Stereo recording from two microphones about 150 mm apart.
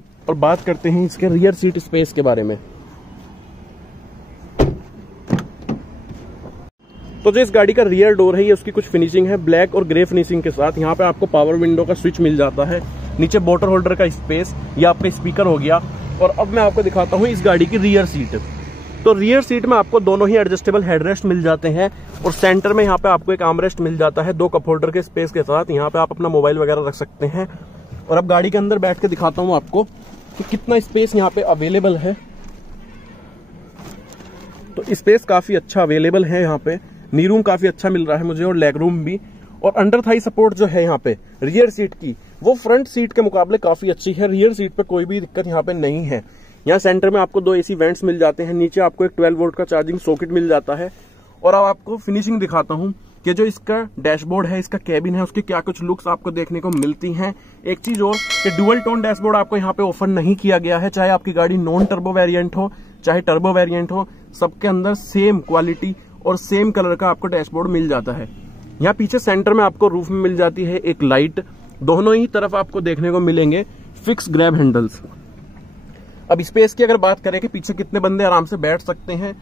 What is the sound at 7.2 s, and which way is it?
Speech, 15° left (ahead or behind).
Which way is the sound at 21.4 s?
5° left (ahead or behind).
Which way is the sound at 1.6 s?
35° left (ahead or behind).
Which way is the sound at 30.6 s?
40° left (ahead or behind).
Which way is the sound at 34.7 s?
10° left (ahead or behind).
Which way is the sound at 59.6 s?
10° left (ahead or behind).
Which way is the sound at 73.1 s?
30° left (ahead or behind).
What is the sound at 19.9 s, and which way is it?
Speech, 5° right (ahead or behind).